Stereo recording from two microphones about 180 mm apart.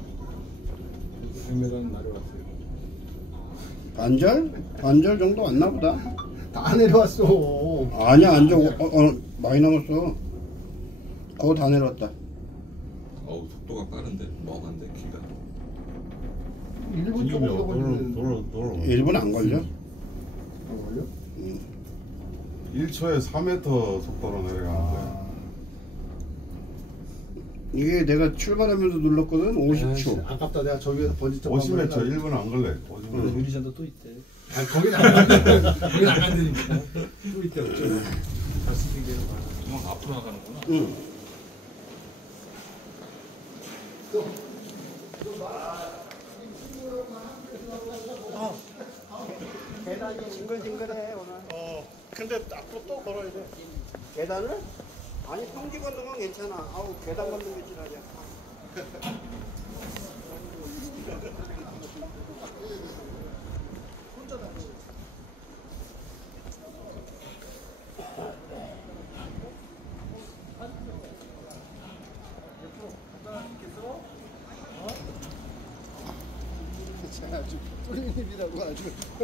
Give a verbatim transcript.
무슨 매달 내려왔어요? 반절? 반절 정도 왔나 보다. 다 내려왔어. 아니야, 안져. 어, 어, 많이 남았어. 어우, 다 내려왔다. 어우, 속도가 빠른데? 멍한데, 기가. 일 분 조금 더 걸리는. 일 분 안 걸려? 안 걸려? 응. 일 초에 사 미터 속도로 내려가는데. 아. 이게 내가 출발하면서 눌렀거든. 오십 초. 야, 아깝다. 내가 저기에서 번지점 오십 미터 일 분 안 걸려. 응. 유리잔도 또 있대. 아, 거긴 안 간대. 거긴 안 간다니까. 또 있대. 어쩌고. 막 앞으로 나가는구나. 응. 또. 또 봐. 어. 계단이 징글징글해 오늘. 어. 근데 앞으로 또 걸어야 돼. 계단을? 아니 평지 걷는 건 괜찮아. 아우 계단 걷는 게 지랄이야. 아주 뚫린 입이라고 아주.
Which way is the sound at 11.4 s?
55° left (ahead or behind).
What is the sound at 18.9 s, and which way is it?
A man's voice, 50° left (ahead or behind).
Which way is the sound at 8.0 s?
55° left (ahead or behind).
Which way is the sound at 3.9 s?
55° left (ahead or behind).